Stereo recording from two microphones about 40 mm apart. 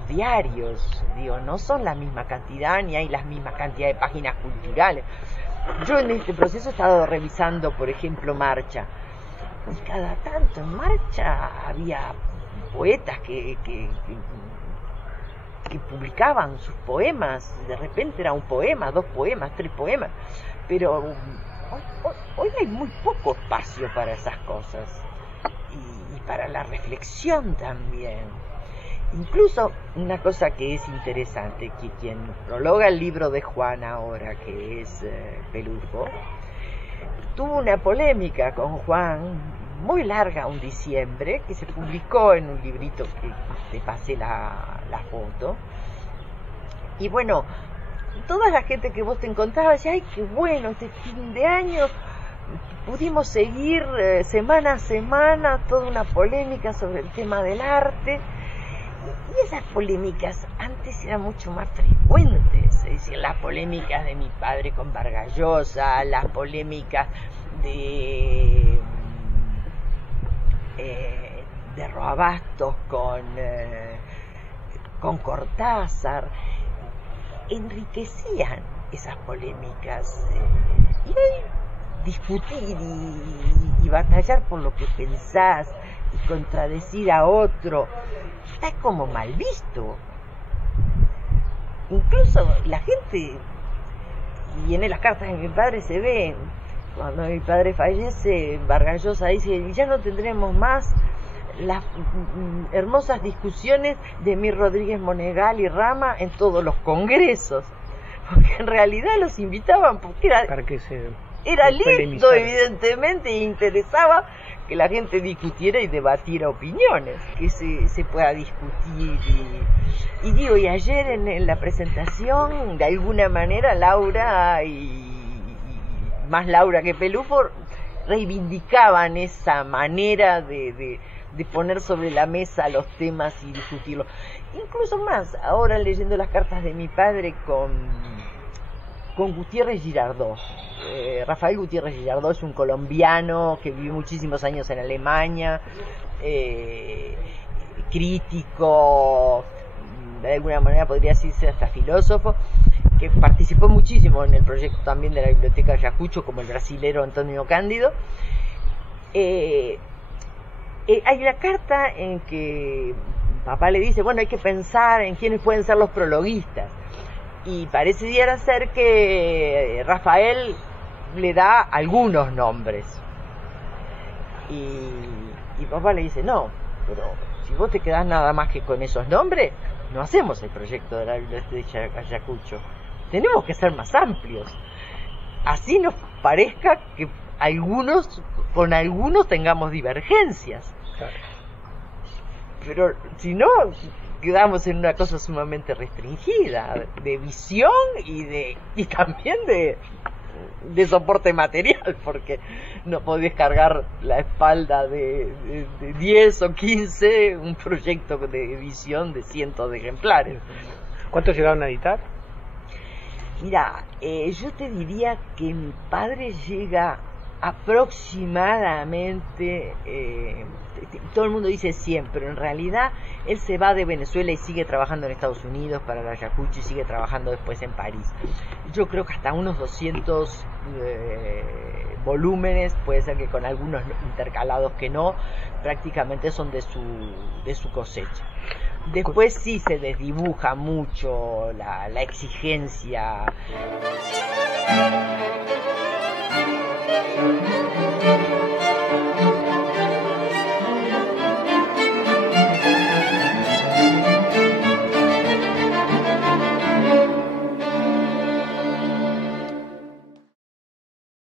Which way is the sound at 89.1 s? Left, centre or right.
Left.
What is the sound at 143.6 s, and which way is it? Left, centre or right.
Speech, left.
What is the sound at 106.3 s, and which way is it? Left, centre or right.
Speech, left.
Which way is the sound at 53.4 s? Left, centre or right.
Left.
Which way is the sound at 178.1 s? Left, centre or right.
Left.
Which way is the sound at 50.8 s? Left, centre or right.
Right.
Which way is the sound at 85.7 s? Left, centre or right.
Left.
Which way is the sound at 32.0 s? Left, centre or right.
Centre.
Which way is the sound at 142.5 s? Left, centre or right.
Left.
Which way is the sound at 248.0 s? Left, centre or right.
Centre.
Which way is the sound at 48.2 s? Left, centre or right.
Left.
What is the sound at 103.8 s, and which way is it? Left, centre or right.
A man's voice, left.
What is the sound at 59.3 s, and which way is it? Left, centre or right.
A man's voice, left.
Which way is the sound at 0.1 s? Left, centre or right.
Left.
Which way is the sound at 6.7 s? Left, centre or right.
Left.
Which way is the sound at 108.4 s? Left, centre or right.
Left.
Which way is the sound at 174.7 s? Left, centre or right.
Left.